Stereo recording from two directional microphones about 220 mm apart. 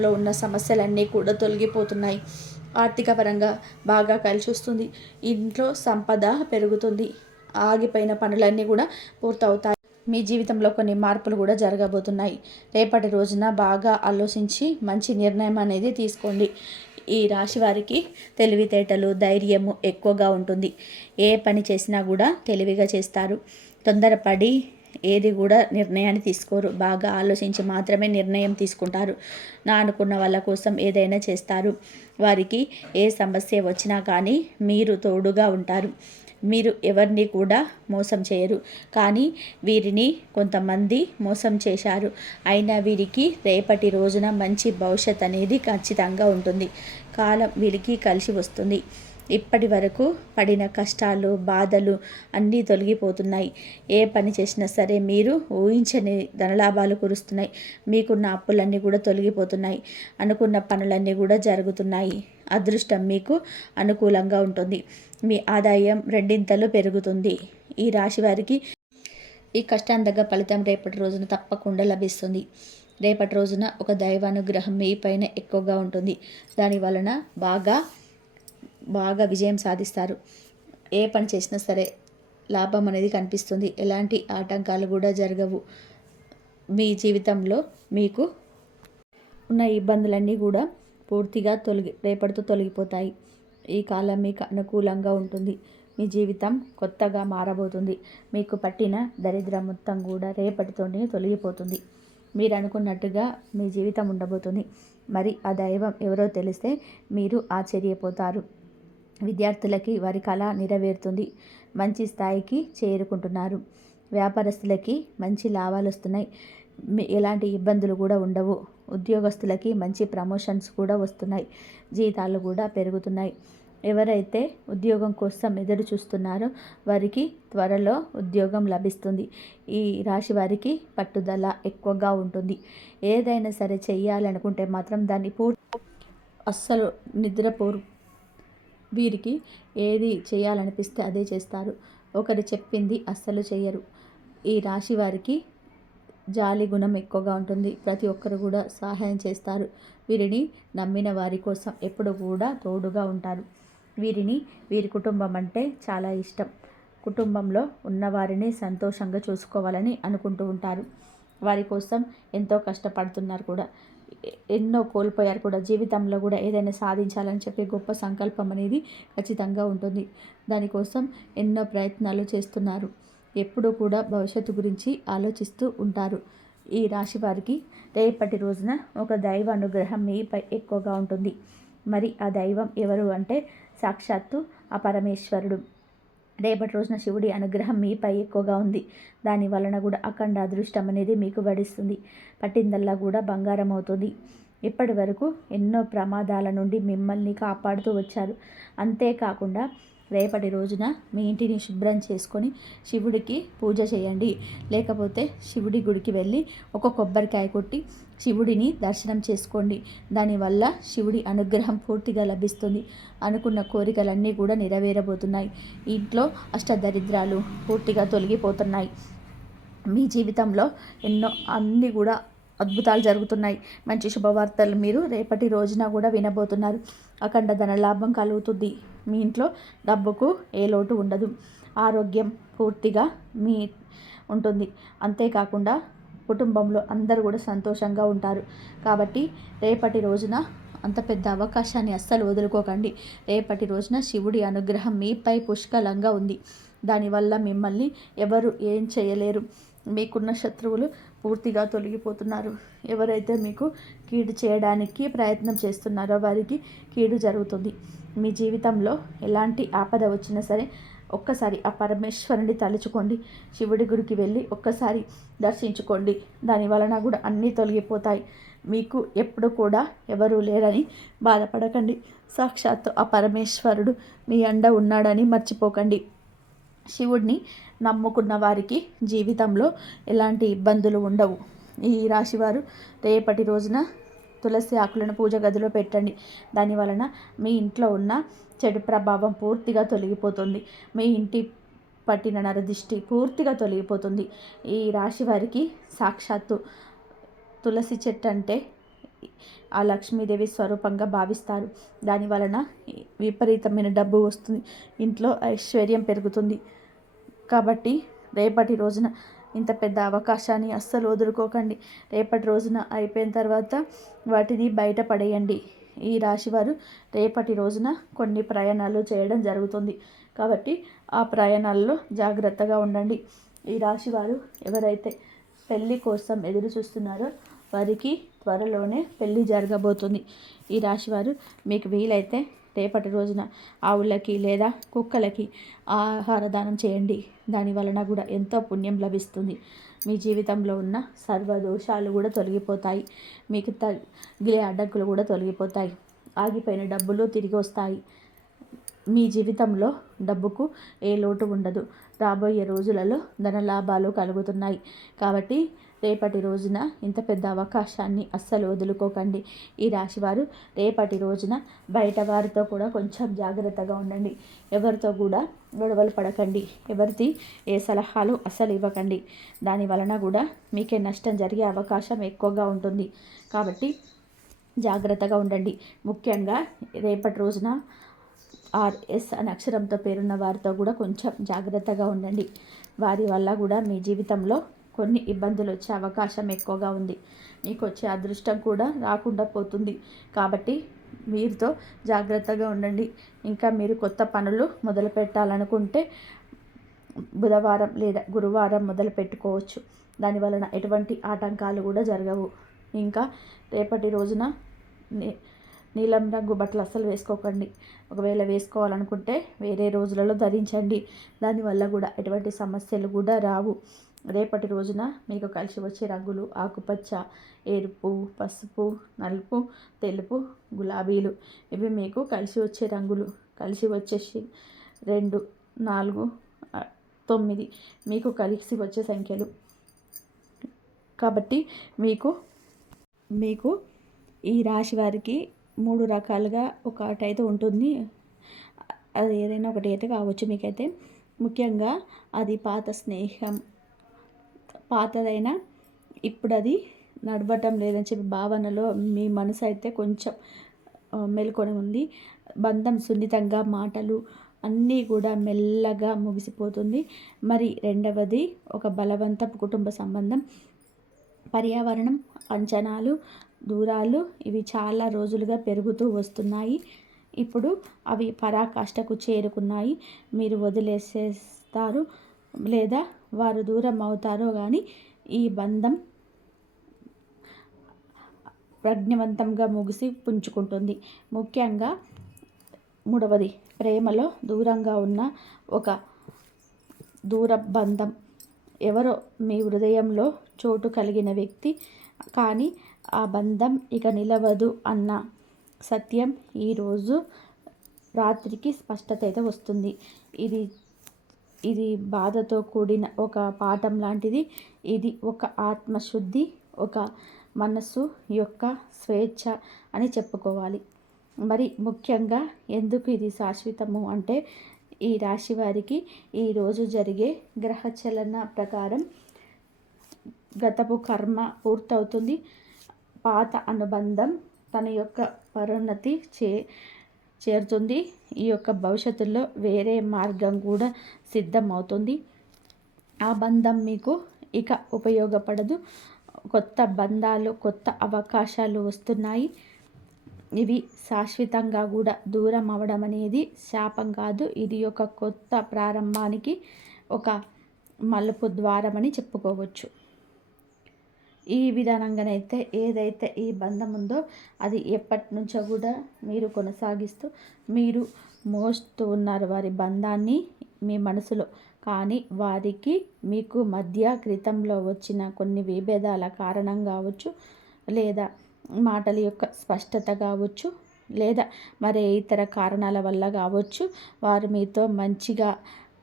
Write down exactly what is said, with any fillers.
లో ఉన్న సమస్యలన్నీ కూడా తొలగిపోతున్నాయి. ఆర్థిక పరంగా బాగా కలిసి వస్తుంది. ఇంట్లో సంపద పెరుగుతుంది. ఆగిపోయిన పనులన్నీ కూడా పూర్తవుతాయి. మీ జీవితంలో కొన్ని మార్పులు కూడా జరగబోతున్నాయి. రేపటి రోజున బాగా ఆలోచించి మంచి నిర్ణయం అనేది తీసుకోండి. ఈ రాశి వారికి తెలివితేటలు, ధైర్యము ఎక్కువగా ఉంటుంది. ఏ పని చేసినా కూడా తెలివిగా చేస్తారు. తొందరపడి ఏది కూడా నిర్ణయాన్ని తీసుకోరు. బాగా ఆలోచించి మాత్రమే నిర్ణయం తీసుకుంటారు. నా అనుకున్న వాళ్ళ కోసం ఏదైనా చేస్తారు. వారికి ఏ సమస్య వచ్చినా కానీ మీరు తోడుగా ఉంటారు. మీరు ఎవరిని కూడా మోసం చేయరు. కానీ వీరిని కొంతమంది మోసం చేశారు. అయినా వీరికి రేపటి రోజున మంచి భవిష్యత్ అనేది ఖచ్చితంగా ఉంటుంది. కాలం వీరికి కలిసి వస్తుంది. ఇప్పటి వరకు పడిన కష్టాలు, బాధలు అన్నీ తొలగిపోతున్నాయి. ఏ పని చేసినా సరే మీరు ఊహించని ధనలాభాలు కురుస్తున్నాయి. మీకున్న అప్పులన్నీ కూడా తొలగిపోతున్నాయి. అనుకున్న పనులన్నీ కూడా జరుగుతున్నాయి. అదృష్టం మీకు అనుకూలంగా ఉంటుంది. మీ ఆదాయం రెండింతలు పెరుగుతుంది. ఈ రాశి వారికి ఈ కష్టానికి తగ్గ ఫలితం రేపటి రోజున తప్పకుండా లభిస్తుంది. రేపటి రోజున ఒక దైవానుగ్రహం మీ పైన ఎక్కువగా ఉంటుంది. దాని వలన బాగా బాగా విజయం సాధిస్తారు. ఏ పని చేసినా సరే లాభం అనేది కనిపిస్తుంది. ఎలాంటి ఆటంకాలు కూడా జరగవు. మీ జీవితంలో మీకు ఉన్న ఇబ్బందులన్నీ కూడా పూర్తిగా తొలగి రేపటితో తొలగిపోతాయి. ఈ కాలం మీకు అనుకూలంగా ఉంటుంది. మీ జీవితం కొత్తగా మారబోతుంది. మీకు పట్టిన దరిద్రం మొత్తం కూడా రేపటితోనే తొలగిపోతుంది. మీరు అనుకున్నట్టుగా మీ జీవితం ఉండబోతుంది. మరి ఆ దైవం ఎవరో తెలిస్తే మీరు ఆశ్చర్యపోతారు. విద్యార్థులకి వారి కళ నెరవేరుతుంది. మంచి స్థాయికి చేరుకుంటున్నారు. వ్యాపారస్తులకి మంచి లాభాలు వస్తున్నాయి. ఎలాంటి ఇబ్బందులు కూడా ఉండవు. ఉద్యోగస్తులకి మంచి ప్రమోషన్స్ కూడా వస్తున్నాయి. జీతాలు కూడా పెరుగుతున్నాయి. ఎవరైతే ఉద్యోగం కోసం ఎదురు చూస్తున్నారో వారికి త్వరలో ఉద్యోగం లభిస్తుంది. ఈ రాశి వారికి పట్టుదల ఎక్కువగా ఉంటుంది. ఏదైనా సరే చెయ్యాలనుకుంటే మాత్రం దాన్ని పూర్తి అస్సలు నిద్రపోరు. వీరికి ఏది చేయాలనిపిస్తే అదే చేస్తారు. ఒకరు చెప్పింది అస్సలు చేయరు. ఈ రాశి వారికి జాలి గుణం ఎక్కువగా ఉంటుంది. ప్రతి ఒక్కరు కూడా సహాయం చేస్తారు. వీరిని నమ్మిన వారి కోసం ఎప్పుడు కూడా తోడుగా ఉంటారు. వీరిని వీరి కుటుంబం అంటే చాలా ఇష్టం. కుటుంబంలో ఉన్నవారిని సంతోషంగా చూసుకోవాలని అనుకుంటూ ఉంటారు. వారి కోసం ఎంతో కష్టపడుతున్నారు కూడా. ఎన్నో కోల్పోయారు కూడా. జీవితంలో కూడా ఏదైనా సాధించాలని చెప్పి గొప్ప సంకల్పం అనేది ఖచ్చితంగా ఉంటుంది. దానికోసం ఎన్నో ప్రయత్నాలు చేస్తున్నారు. ఎప్పుడూ కూడా భవిష్యత్తు గురించి ఆలోచిస్తూ ఉంటారు. ఈ రాశి వారికి రేపటి రోజున ఒక దైవ అనుగ్రహం మీపై ఎక్కువగా ఉంటుంది. మరి ఆ దైవం ఎవరు అంటే సాక్షాత్తు ఆ పరమేశ్వరుడు. రేపటి రోజున శివుడి అనుగ్రహం మీపై ఎక్కువగా ఉంది. దాని వలన కూడా అఖండ అదృష్టం అనేది మీకు వడిస్తుంది. పట్టిందల్లా కూడా బంగారం అవుతుంది. ఇప్పటి వరకు ఎన్నో ప్రమాదాల నుండి మిమ్మల్ని కాపాడుతూ వచ్చారు. అంతేకాకుండా రేపటి రోజున మీ ఇంటిని శుభ్రం చేసుకొని శివుడికి పూజ చేయండి. లేకపోతే శివుడి గుడికి వెళ్ళి ఒక కొబ్బరికాయ కొట్టి శివుడిని దర్శనం చేసుకోండి. దానివల్ల శివుడి అనుగ్రహం పూర్తిగా లభిస్తుంది. అనుకున్న కోరికలన్నీ కూడా నెరవేరబోతున్నాయి. ఇంట్లో అష్టదరిద్రాలు పూర్తిగా తొలగిపోతున్నాయి. మీ జీవితంలో ఎన్నో అన్నీ కూడా అద్భుతాలు జరుగుతున్నాయి. మంచి శుభవార్తలు మీరు రేపటి రోజున కూడా వినబోతున్నారు. అఖండ ధనలాభం కలుగుతుంది. మీ ఇంట్లో డబ్బుకు ఏ లోటు ఉండదు. ఆరోగ్యం పూర్తిగా మీ ఉంటుంది. అంతేకాకుండా కుటుంబంలో అందరూ కూడా సంతోషంగా ఉంటారు. కాబట్టి రేపటి రోజున అంత పెద్ద అవకాశాన్ని అస్సలు వదులుకోకండి. రేపటి రోజున శివుడి అనుగ్రహం మీపై పుష్కలంగా ఉంది. దానివల్ల మిమ్మల్ని ఎవరు ఏం చేయలేరు. మీకున్న శత్రువులు పూర్తిగా తొలగిపోతున్నారు. ఎవరైతే మీకు కీడు చేయడానికి ప్రయత్నం చేస్తున్నారో వారికి కీడు జరుగుతుంది. మీ జీవితంలో ఎలాంటి ఆపద వచ్చినా సరే ఒక్కసారి ఆ పరమేశ్వరుని తలుచుకోండి. శివుడి గుడికి వెళ్ళి ఒక్కసారి దర్శించుకోండి. దాని వలన కూడా అన్నీ తొలగిపోతాయి. మీకు ఎప్పుడు కూడా ఎవరూ లేరని బాధపడకండి. సాక్షాత్తు ఆ పరమేశ్వరుడు మీ అండ ఉన్నాడని మర్చిపోకండి. శివుడిని నమ్ముకున్న వారికి జీవితంలో ఎలాంటి ఇబ్బందులు ఉండవు. ఈ రాశివారు రేపటి రోజున తులసి ఆకులను పూజ గదిలో పెట్టండి. దాని వలన మీ ఇంట్లో ఉన్న చెడు ప్రభావం పూర్తిగా తొలగిపోతుంది. మీ ఇంటి పట్టిన నరదిష్టి పూర్తిగా తొలగిపోతుంది. ఈ రాశి వారికి సాక్షాత్తు తులసి చెట్టు అంటే ఆ లక్ష్మీదేవి స్వరూపంగా భావిస్తారు. దాని వలన విపరీతమైన డబ్బు వస్తుంది, ఇంట్లో ఐశ్వర్యం పెరుగుతుంది. కాబట్టి రేపటి రోజున ఇంత పెద్ద అవకాశాన్ని అస్సలు వదులుకోకండి. రేపటి రోజున అయిపోయిన తర్వాత వాటిని బయటపడేయండి. ఈ రాశివారు రేపటి రోజున కొన్ని ప్రయాణాలు చేయడం జరుగుతుంది. కాబట్టి ఆ ప్రయాణాల్లో జాగ్రత్తగా ఉండండి. ఈ రాశివారు ఎవరైతే పెళ్లి కోసం ఎదురు చూస్తున్నారో వారికి త్వరలోనే పెళ్లి జరగబోతుంది. ఈ రాశివారు మీకు వీలైతే రేపటి రోజున ఆవులకి లేదా కుక్కలకి ఆహార దానం చేయండి. దాని వలన కూడా ఎంతో పుణ్యం లభిస్తుంది. మీ జీవితంలో ఉన్న సర్వ దోషాలు కూడా తొలగిపోతాయి. మీకు తగిలే అడ్డంకులు కూడా తొలగిపోతాయి. ఆగిపోయిన డబ్బులు తిరిగి వస్తాయి. మీ జీవితంలో డబ్బుకు ఏ లోటు ఉండదు. రాబోయే రోజులలో ధన లాభాలు కలుగుతున్నాయి. కాబట్టి రేపటి రోజున ఇంత పెద్ద అవకాశాన్ని అస్సలు వదులుకోకండి. ఈ రాశివారు రేపటి రోజున బయట వారితో కూడా కొంచెం జాగ్రత్తగా ఉండండి. ఎవరితో కూడా గొడవలు పడకండి. ఎవరిది ఏ సలహాలు అస్సలు ఇవ్వకండి. దాని వలన కూడా మీకే నష్టం జరిగే అవకాశం ఎక్కువగా ఉంటుంది. కాబట్టి జాగ్రత్తగా ఉండండి. ముఖ్యంగా రేపటి రోజున ఆర్ఎస్ అనే అక్షరంతో పేరున్న వారితో కూడా కొంచెం జాగ్రత్తగా ఉండండి. వారి వల్ల కూడా మీ జీవితంలో కొన్ని ఇబ్బందులు వచ్చే అవకాశం ఎక్కువగా ఉంది. మీకు వచ్చే అదృష్టం కూడా రాకుండా పోతుంది. కాబట్టి మీరుతో జాగ్రత్తగా ఉండండి. ఇంకా మీరు కొత్త పనులు మొదలు పెట్టాలనుకుంటే బుధవారం లేదా గురువారం మొదలు పెట్టుకోవచ్చు. దానివలన ఎటువంటి ఆటంకాలు కూడా జరగవు. ఇంకా రేపటి రోజున నీలం రంగు బట్టలు అస్సలు వేసుకోకండి. ఒకవేళ వేసుకోవాలనుకుంటే వేరే రోజులలో ధరించండి. దానివల్ల కూడా ఎటువంటి సమస్యలు కూడా రావు. రేపటి రోజున మీకు కలిసి వచ్చే రంగులు ఆకుపచ్చ, ఎరుపు, పసుపు, నలుపు, తెలుపు, గులాబీలు. ఇవి మీకు కలిసి వచ్చే రంగులు. కలిసి వచ్చేసి రెండు, నాలుగు, తొమ్మిది మీకు కలిసి వచ్చే సంఖ్యలు. కాబట్టి మీకు మీకు ఈ రాశి వారికి మూడు రకాలుగా ఒకటైతే ఉంటుంది. అది ఏదైనా ఒకటి అయితే కావచ్చు. మీకైతే ముఖ్యంగా అది పాత స్నేహం పాతదైనా ఇప్పుడు అది నడవటం లేదని చెప్పి భావనలో మీ మనసు అయితే కొంచెం మేల్కొని ఉంది. బంధం సున్నితంగా, మాటలు అన్నీ కూడా మెల్లగా ముగిసిపోతుంది. మరి రెండవది ఒక బలవంతపు కుటుంబ సంబంధం. పర్యావరణం, అంచనాలు, దూరాలు ఇవి చాలా రోజులుగా పెరుగుతూ వస్తున్నాయి. ఇప్పుడు అవి పరాకాష్ఠకు చేరుకున్నాయి. మీరు వదిలేసేస్తారు లేదా వారు దూరం అవుతారో కానీ ఈ బంధం ప్రజ్ఞవంతంగా ముగిసి పుంజుకుంటుంది. ముఖ్యంగా మూడవది ప్రేమలో దూరంగా ఉన్న ఒక దూర బంధం. ఎవరో మీ హృదయంలో చోటు కలిగిన వ్యక్తి, కానీ ఆ బంధం ఇక నిలవదు అన్న సత్యం ఈరోజు రాత్రికి స్పష్టత అయితే వస్తుంది. ఇది ఇది బాధతో కూడిన ఒక పాఠం లాంటిది. ఇది ఒక ఆత్మశుద్ధి, ఒక మనసు యొక్క స్వేచ్ఛ అని చెప్పుకోవాలి. మరి ముఖ్యంగా ఎందుకు ఇది శాశ్వతము అంటే ఈ రాశి వారికి ఈరోజు జరిగే గ్రహచలన ప్రకారం గతపు కర్మ పూర్తవుతుంది. పాత అనుబంధం తన యొక్క పరిణతి చే చేరుతుంది. ఈ యొక్క భవిష్యత్తులో వేరే మార్గం కూడా సిద్ధమవుతుంది. ఆ బంధం మీకు ఇక ఉపయోగపడదు. కొత్త బంధాలు, కొత్త అవకాశాలు వస్తున్నాయి. ఇవి శాశ్వతంగా కూడా దూరం అవ్వడం అనేది శాపం కాదు. ఇది ఒక కొత్త ప్రారంభానికి ఒక మలుపు ద్వారం అని చెప్పుకోవచ్చు. ఈ విధానంగానైతే ఏదైతే ఈ బంధం ఉందో అది ఎప్పటి నుంచో కూడా మీరు కొనసాగిస్తూ మీరు మోస్తూ ఉన్నారు వారి బంధాన్ని మీ మనసులో. కానీ వారికి మీకు మధ్య క్రితంలో వచ్చిన కొన్ని విభేదాల కారణం కావచ్చు, లేదా మాటల యొక్క స్పష్టత కావచ్చు, లేదా మరే ఇతర కారణాల వల్ల కావచ్చు, వారు మీతో మంచిగా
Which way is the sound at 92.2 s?
25° right (ahead or behind).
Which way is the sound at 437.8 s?
30° right (ahead or behind).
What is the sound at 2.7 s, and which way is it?
A woman's voice, 20° right (ahead or behind).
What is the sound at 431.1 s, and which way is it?
Speech, 20° right (ahead or behind).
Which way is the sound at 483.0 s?
30° right (ahead or behind).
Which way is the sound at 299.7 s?
20° right (ahead or behind).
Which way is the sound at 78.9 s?
15° right (ahead or behind).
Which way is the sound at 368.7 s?
25° right (ahead or behind).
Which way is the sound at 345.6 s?
20° right (ahead or behind).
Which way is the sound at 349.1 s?
20° right (ahead or behind).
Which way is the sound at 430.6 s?
20° right (ahead or behind).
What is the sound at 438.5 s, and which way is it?
A woman's voice, 30° right (ahead or behind).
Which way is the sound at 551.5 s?
25° right (ahead or behind).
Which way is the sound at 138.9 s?
20° right (ahead or behind).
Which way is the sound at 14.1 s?
15° right (ahead or behind).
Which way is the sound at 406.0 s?
20° right (ahead or behind).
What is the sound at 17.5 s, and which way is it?
A woman's voice, 20° right (ahead or behind).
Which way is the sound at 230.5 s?
20° right (ahead or behind).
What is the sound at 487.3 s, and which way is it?
Speech, 30° right (ahead or behind).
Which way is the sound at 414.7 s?
20° right (ahead or behind).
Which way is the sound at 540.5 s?
25° right (ahead or behind).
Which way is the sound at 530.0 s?
25° right (ahead or behind).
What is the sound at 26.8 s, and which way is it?
A woman's voice, 10° right (ahead or behind).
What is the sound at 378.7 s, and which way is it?
Speech, 25° right (ahead or behind).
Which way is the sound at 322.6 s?
20° right (ahead or behind).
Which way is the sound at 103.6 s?
10° right (ahead or behind).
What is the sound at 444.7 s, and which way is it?
A woman's voice, 30° right (ahead or behind).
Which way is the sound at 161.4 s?
25° right (ahead or behind).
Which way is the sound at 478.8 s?
30° right (ahead or behind).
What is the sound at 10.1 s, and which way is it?
A woman's voice, 10° right (ahead or behind).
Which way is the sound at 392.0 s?
15° right (ahead or behind).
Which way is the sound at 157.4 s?
10° right (ahead or behind).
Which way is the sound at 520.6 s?
30° right (ahead or behind).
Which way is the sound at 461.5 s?
30° right (ahead or behind).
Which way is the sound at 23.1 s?
10° right (ahead or behind).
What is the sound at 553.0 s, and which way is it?
A woman's voice, 30° right (ahead or behind).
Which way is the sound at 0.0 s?
15° right (ahead or behind).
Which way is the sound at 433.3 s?
30° right (ahead or behind).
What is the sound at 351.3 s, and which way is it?
A woman's voice, 10° right (ahead or behind).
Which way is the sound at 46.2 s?
15° right (ahead or behind).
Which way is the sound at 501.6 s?
30° right (ahead or behind).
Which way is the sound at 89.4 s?
25° right (ahead or behind).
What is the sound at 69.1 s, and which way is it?
A woman's voice, 20° right (ahead or behind).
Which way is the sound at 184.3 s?
10° right (ahead or behind).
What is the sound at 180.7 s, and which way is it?
Speech, centre (ahead or behind).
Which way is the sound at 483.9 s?
30° right (ahead or behind).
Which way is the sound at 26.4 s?
25° right (ahead or behind).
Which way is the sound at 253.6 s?
15° right (ahead or behind).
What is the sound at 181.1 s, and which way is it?
A woman's voice, 10° right (ahead or behind).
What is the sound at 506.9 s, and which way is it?
A woman's voice, 25° right (ahead or behind).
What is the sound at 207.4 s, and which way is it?
A woman's voice, 20° right (ahead or behind).